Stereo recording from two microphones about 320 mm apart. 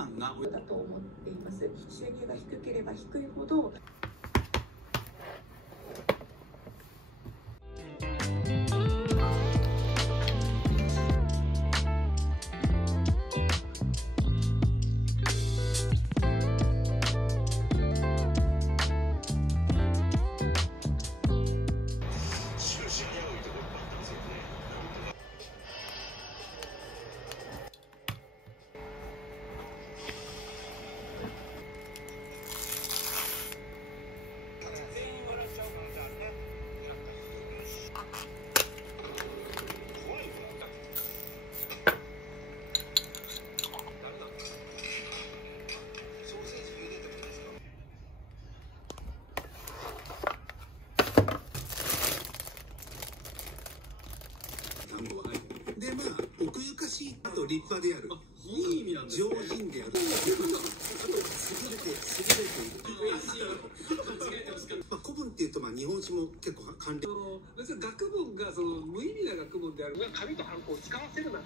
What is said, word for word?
がだと思っています。収入が低ければ低いほどで、まあ、奥ゆかしいと立派である。いい意味なんですね。上品である。あと、優れて、優れている。まあ、古文っていうと、まあ、日本史も結構関連。別に学問が、その、無意味な学問である。紙とハンコを使わせるな。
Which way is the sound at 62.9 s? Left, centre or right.
Centre.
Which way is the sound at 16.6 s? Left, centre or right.
Right.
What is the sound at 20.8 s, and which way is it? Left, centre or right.
Music, centre.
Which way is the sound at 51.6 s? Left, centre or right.
Centre.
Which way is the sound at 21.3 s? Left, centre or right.
Centre.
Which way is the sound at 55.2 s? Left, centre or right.
Centre.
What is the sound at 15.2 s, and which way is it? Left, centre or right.
Music, centre.